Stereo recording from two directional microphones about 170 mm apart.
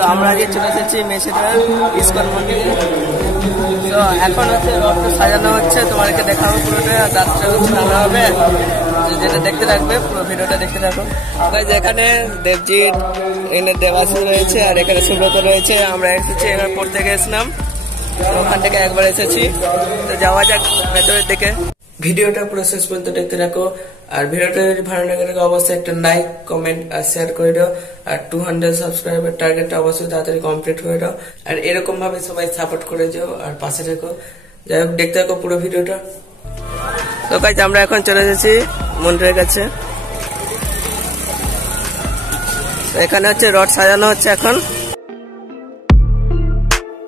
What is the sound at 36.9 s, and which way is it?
Speech, 10° right (ahead or behind).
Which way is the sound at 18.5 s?
25° right (ahead or behind).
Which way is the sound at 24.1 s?
Centre (ahead or behind).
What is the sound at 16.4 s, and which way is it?
Speech, centre (ahead or behind).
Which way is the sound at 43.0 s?
20° right (ahead or behind).